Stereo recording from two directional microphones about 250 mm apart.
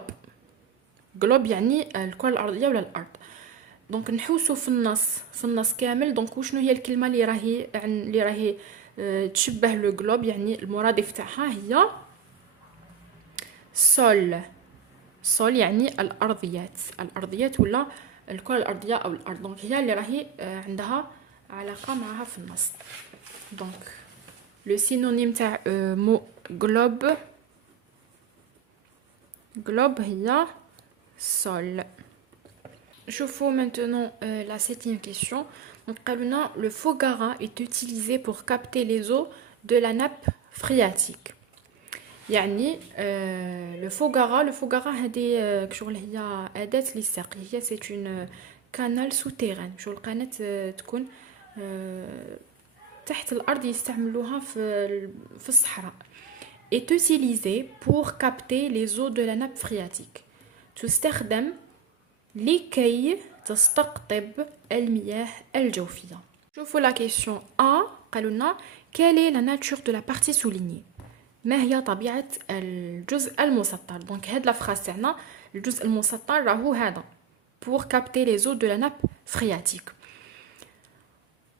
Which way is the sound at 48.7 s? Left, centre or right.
Right.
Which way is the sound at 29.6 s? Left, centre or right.
Right.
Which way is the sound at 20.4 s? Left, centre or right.
Right.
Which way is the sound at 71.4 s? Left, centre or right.
Right.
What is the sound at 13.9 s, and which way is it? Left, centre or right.
A woman's voice, right.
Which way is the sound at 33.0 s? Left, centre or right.
Right.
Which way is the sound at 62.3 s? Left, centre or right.
Right.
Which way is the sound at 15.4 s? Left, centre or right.
Right.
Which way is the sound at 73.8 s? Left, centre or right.
Right.